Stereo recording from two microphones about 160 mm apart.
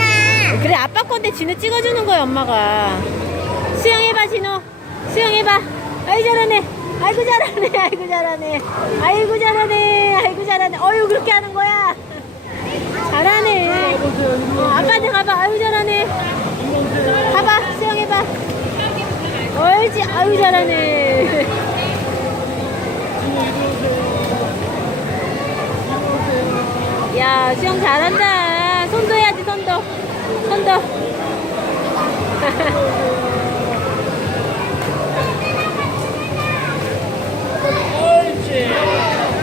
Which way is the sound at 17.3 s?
20° left (ahead or behind).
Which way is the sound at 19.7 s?
15° left (ahead or behind).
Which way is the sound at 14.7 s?
20° left (ahead or behind).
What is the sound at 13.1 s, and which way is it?
Speech, 25° left (ahead or behind).